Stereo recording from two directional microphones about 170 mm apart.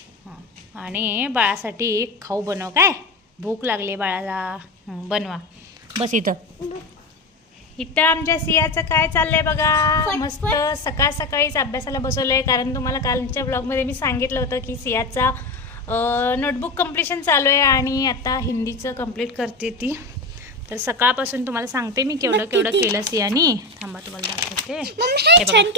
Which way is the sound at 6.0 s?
50° right (ahead or behind).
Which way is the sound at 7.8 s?
10° left (ahead or behind).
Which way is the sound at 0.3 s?
5° right (ahead or behind).